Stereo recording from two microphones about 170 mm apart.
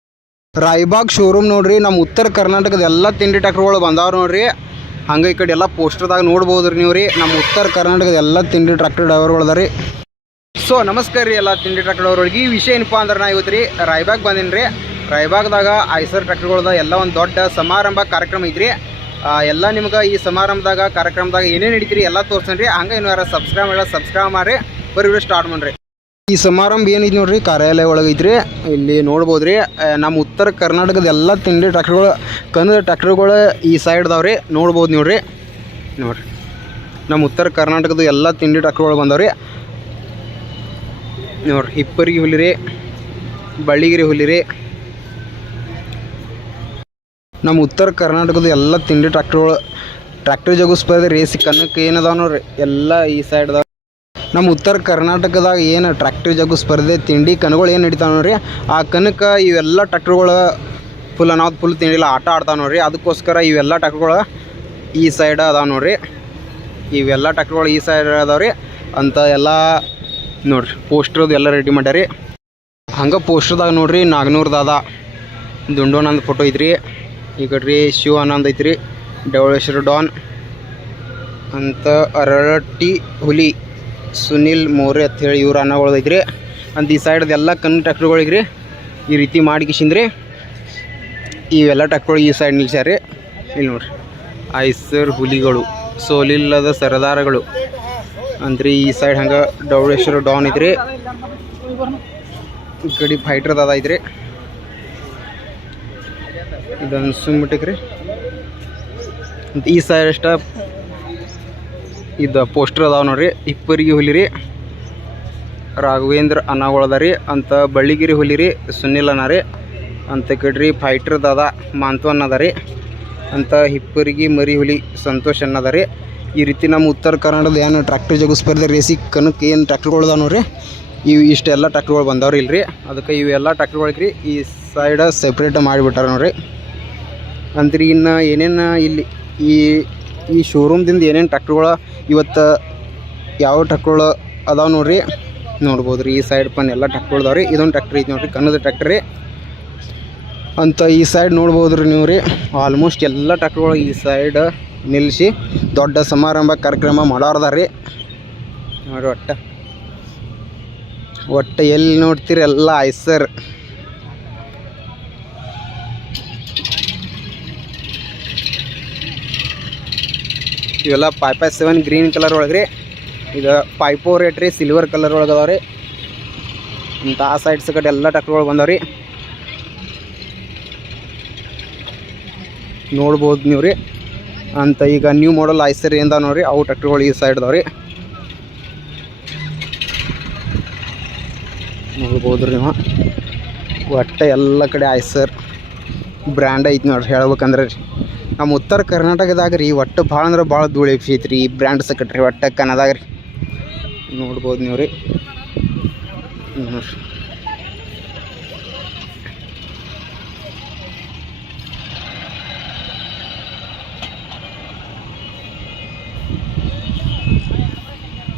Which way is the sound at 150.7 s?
40° left (ahead or behind).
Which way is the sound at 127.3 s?
30° left (ahead or behind).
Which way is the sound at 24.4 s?
15° right (ahead or behind).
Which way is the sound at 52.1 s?
20° right (ahead or behind).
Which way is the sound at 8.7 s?
30° left (ahead or behind).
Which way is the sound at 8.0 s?
40° left (ahead or behind).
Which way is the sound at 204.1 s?
5° right (ahead or behind).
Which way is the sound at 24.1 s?
5° left (ahead or behind).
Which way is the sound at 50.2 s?
20° left (ahead or behind).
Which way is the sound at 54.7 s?
25° left (ahead or behind).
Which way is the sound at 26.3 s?
50° left (ahead or behind).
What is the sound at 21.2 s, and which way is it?
Speech, 15° right (ahead or behind).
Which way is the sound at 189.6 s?
75° right (ahead or behind).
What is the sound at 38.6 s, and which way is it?
Speech, 25° left (ahead or behind).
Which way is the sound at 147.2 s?
15° right (ahead or behind).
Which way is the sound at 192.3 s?
20° right (ahead or behind).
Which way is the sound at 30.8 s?
40° left (ahead or behind).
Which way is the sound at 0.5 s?
25° left (ahead or behind).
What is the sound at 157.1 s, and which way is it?
Speech, 10° left (ahead or behind).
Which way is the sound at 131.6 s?
30° left (ahead or behind).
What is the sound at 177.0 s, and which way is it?
Speech, 30° right (ahead or behind).